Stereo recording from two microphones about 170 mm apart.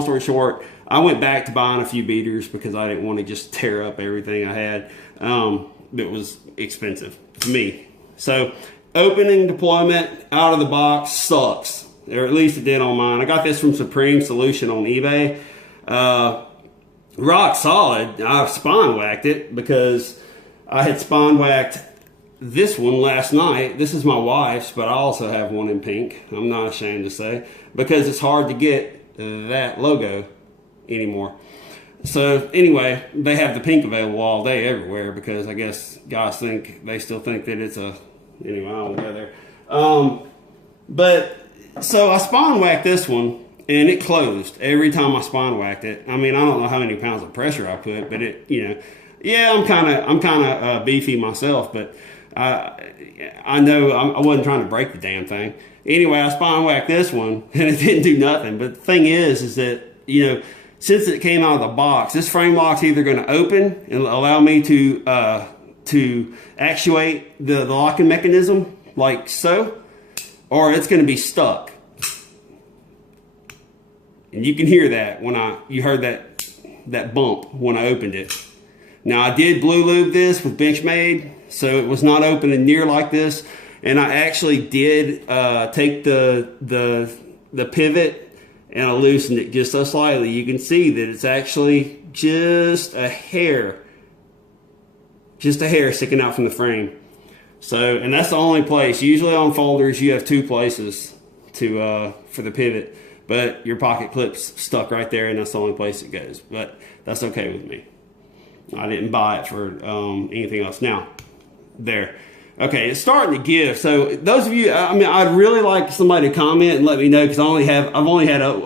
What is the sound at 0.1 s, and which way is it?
Speech, 40° left (ahead or behind).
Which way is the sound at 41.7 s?
50° left (ahead or behind).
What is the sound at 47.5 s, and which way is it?
Speech, 50° left (ahead or behind).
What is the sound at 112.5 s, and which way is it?
Speech, 50° left (ahead or behind).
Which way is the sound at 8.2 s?
45° left (ahead or behind).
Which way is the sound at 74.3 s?
50° left (ahead or behind).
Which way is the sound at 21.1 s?
40° left (ahead or behind).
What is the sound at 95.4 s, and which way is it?
A man's voice, 50° left (ahead or behind).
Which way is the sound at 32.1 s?
40° left (ahead or behind).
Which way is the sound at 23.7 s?
40° left (ahead or behind).